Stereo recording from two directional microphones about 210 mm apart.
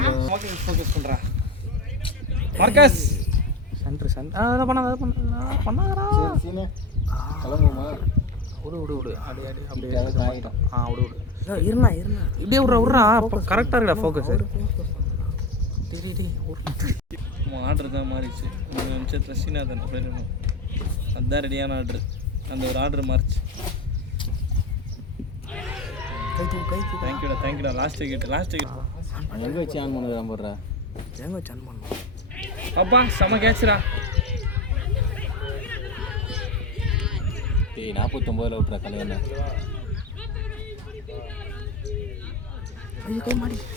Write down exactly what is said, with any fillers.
focus பண்றா Marcus centre centre அத பண்ணாத அத பண்ணா பண்ணாதடா சரி சீனே கிளம்புமா ஓடு ஓடு ஓடு அடி அடி அப்படியே ஆயிடும் ஆ ஓடு ஓடு இருனா இருனா இப்படியே உறா உறா கரெக்ட்டா இருக்குடா ஃபோக்கஸ் டேய் டேய் ஆர்டர் தான் மாறிச்சு மூணு நிமிஷத்துல சீனா தான் போயிடணும் அதான் ரெடியான ஆர்டர் அந்த ஒரு ஆர்டர் மாறிச்சு கை தூ கை தூ thank யூடா thank யூடா last wicket last wicket எங்க வச்சு ஆன் பண்ணதா போறா எங்க வச்சு ஆன் பண்ணனும் அப்பா சம கேட்ச்டா டேய் நாற்பத்தி ஒன்பது ல விட்றா கலையண்ணா ஐயோ கை மாடி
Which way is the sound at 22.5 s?
55° right (ahead or behind).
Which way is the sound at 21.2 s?
55° right (ahead or behind).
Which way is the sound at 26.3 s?
Centre (ahead or behind).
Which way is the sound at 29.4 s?
25° left (ahead or behind).